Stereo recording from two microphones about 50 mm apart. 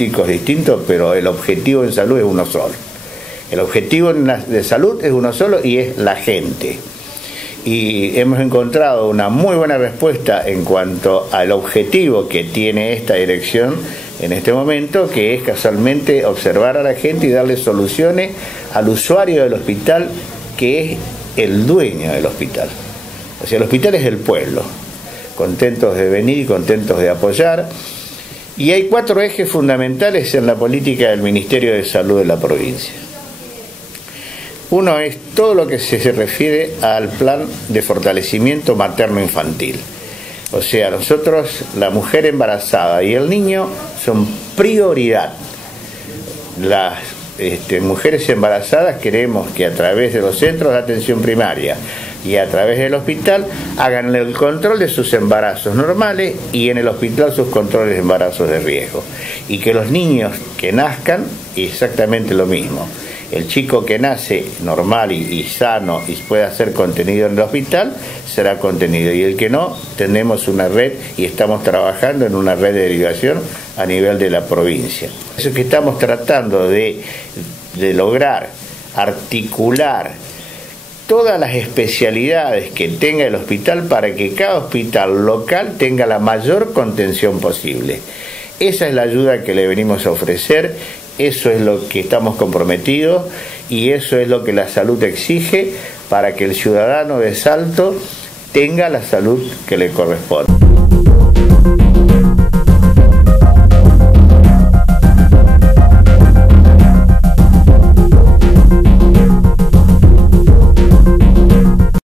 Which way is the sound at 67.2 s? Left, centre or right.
Left.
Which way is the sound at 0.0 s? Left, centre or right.
Centre.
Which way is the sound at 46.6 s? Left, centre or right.
Left.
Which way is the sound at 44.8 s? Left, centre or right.
Centre.